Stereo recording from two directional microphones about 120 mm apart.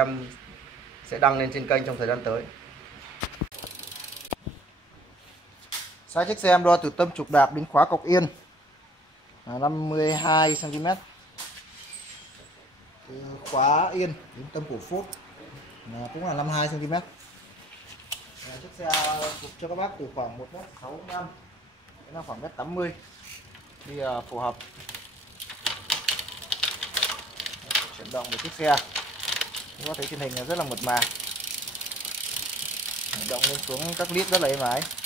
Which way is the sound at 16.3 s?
60° left (ahead or behind).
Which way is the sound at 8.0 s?
35° left (ahead or behind).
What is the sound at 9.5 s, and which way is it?
Speech, 30° left (ahead or behind).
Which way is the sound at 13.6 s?
90° left.